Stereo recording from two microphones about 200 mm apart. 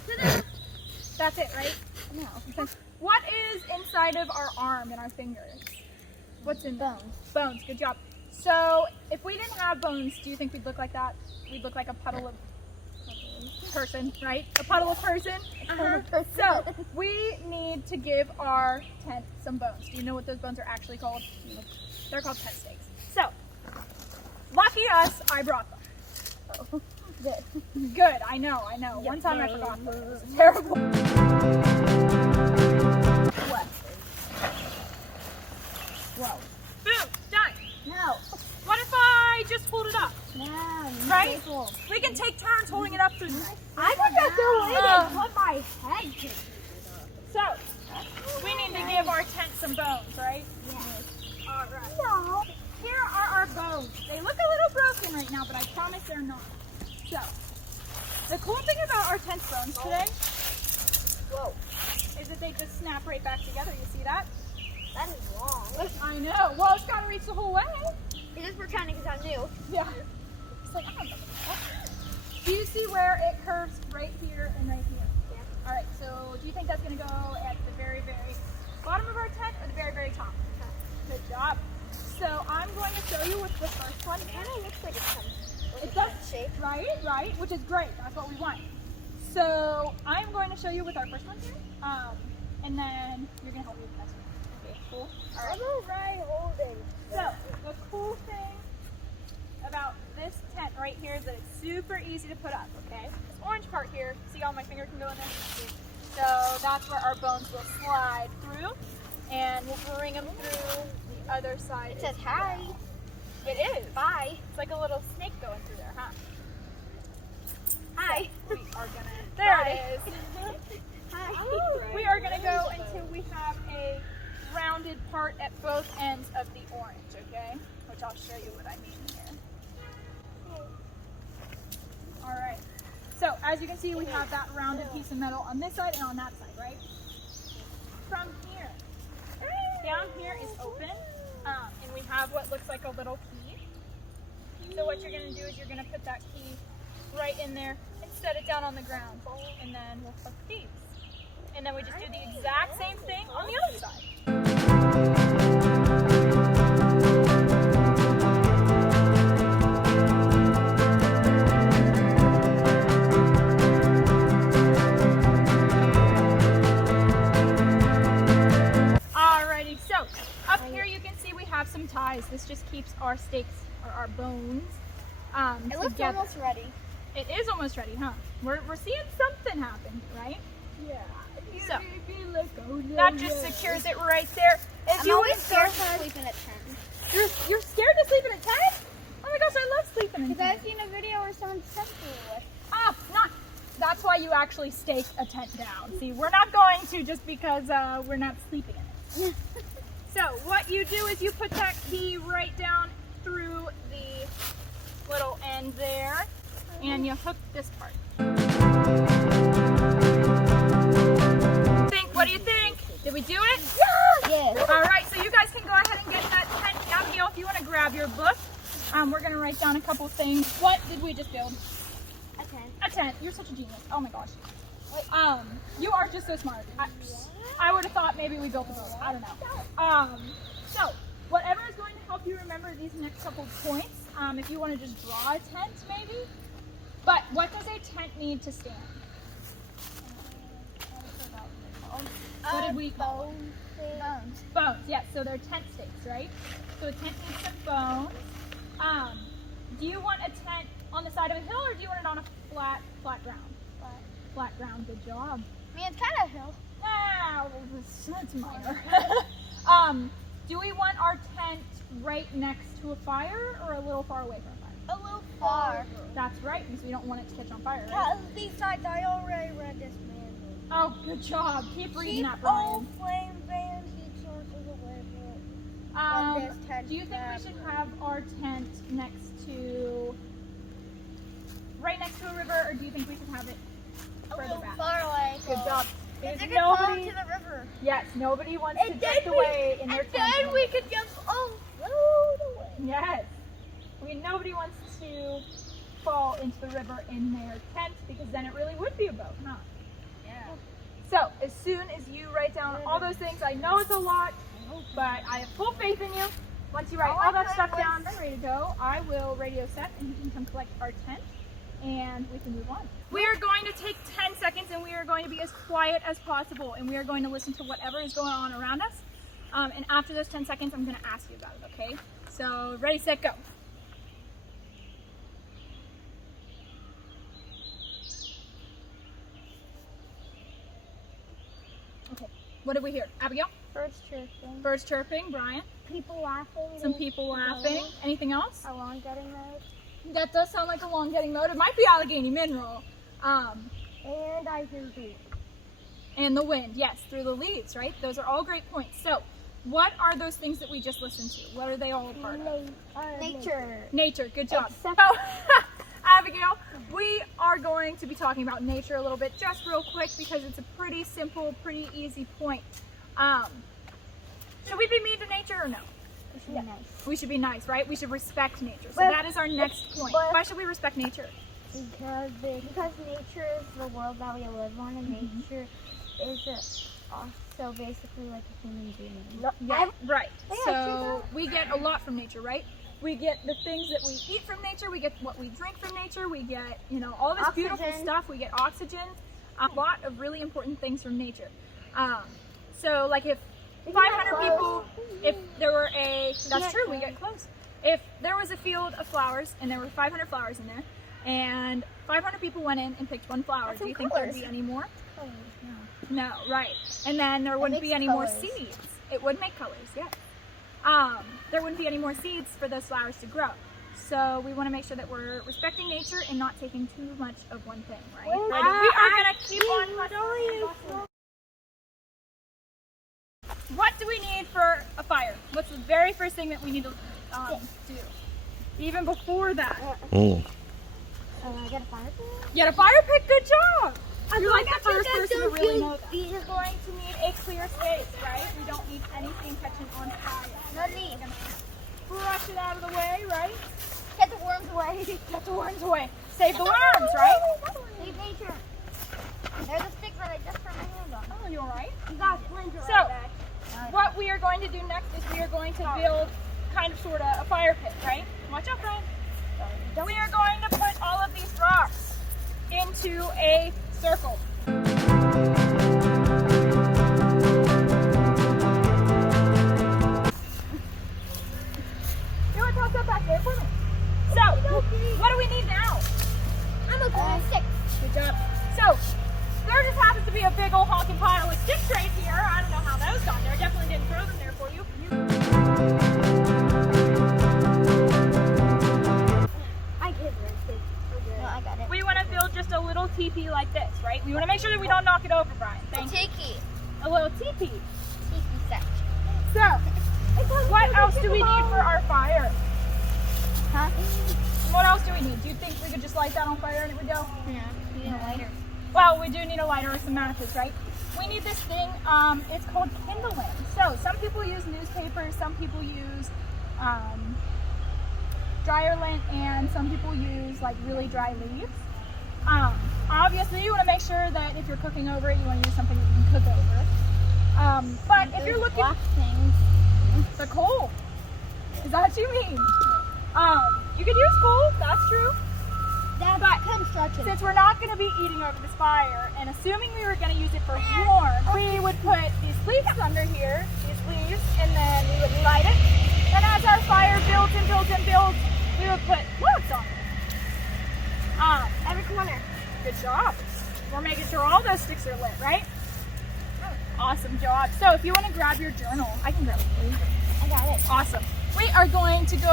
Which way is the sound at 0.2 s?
5° right (ahead or behind).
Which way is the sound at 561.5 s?
20° left (ahead or behind).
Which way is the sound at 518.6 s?
15° left (ahead or behind).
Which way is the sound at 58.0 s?
10° left (ahead or behind).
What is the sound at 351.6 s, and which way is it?
Speech, 15° left (ahead or behind).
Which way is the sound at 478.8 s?
15° left (ahead or behind).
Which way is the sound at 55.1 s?
15° right (ahead or behind).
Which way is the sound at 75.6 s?
15° right (ahead or behind).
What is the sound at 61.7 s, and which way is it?
Speech, 10° right (ahead or behind).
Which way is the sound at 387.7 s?
10° right (ahead or behind).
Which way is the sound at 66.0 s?
20° right (ahead or behind).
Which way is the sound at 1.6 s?
Centre (ahead or behind).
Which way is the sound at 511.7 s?
25° left (ahead or behind).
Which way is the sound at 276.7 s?
Centre (ahead or behind).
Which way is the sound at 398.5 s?
10° left (ahead or behind).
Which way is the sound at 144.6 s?
10° right (ahead or behind).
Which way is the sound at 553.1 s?
5° left (ahead or behind).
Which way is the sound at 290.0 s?
Centre (ahead or behind).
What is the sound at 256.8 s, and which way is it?
Speech, 20° right (ahead or behind).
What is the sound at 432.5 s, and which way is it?
Speech, 20° left (ahead or behind).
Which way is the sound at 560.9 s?
5° left (ahead or behind).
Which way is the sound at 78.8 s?
10° right (ahead or behind).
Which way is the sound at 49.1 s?
10° right (ahead or behind).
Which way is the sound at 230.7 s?
20° right (ahead or behind).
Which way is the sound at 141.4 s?
10° right (ahead or behind).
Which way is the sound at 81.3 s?
15° right (ahead or behind).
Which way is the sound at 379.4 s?
15° left (ahead or behind).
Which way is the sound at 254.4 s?
25° right (ahead or behind).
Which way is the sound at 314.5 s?
5° left (ahead or behind).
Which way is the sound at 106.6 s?
15° right (ahead or behind).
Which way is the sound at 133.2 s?
15° right (ahead or behind).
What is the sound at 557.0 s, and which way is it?
Speech, 5° left (ahead or behind).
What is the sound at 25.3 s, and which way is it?
Speech, 15° left (ahead or behind).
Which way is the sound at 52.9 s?
10° right (ahead or behind).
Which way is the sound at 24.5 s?
10° left (ahead or behind).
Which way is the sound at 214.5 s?
Centre (ahead or behind).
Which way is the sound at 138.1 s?
10° right (ahead or behind).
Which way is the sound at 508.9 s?
5° left (ahead or behind).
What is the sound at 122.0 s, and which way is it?
Speech, 10° right (ahead or behind).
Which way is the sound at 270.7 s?
20° right (ahead or behind).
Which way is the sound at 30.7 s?
Centre (ahead or behind).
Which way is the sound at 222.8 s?
15° right (ahead or behind).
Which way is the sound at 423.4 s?
5° right (ahead or behind).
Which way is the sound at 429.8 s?
15° right (ahead or behind).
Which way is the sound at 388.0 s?
10° left (ahead or behind).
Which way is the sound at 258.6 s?
20° right (ahead or behind).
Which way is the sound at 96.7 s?
15° right (ahead or behind).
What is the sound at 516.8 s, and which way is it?
Speech, 15° left (ahead or behind).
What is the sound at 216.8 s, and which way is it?
Boat, 10° left (ahead or behind).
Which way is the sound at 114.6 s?
5° right (ahead or behind).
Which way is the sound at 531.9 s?
15° left (ahead or behind).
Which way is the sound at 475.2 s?
10° left (ahead or behind).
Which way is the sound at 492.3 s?
5° left (ahead or behind).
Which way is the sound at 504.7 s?
15° left (ahead or behind).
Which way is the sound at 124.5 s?
10° right (ahead or behind).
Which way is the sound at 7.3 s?
15° left (ahead or behind).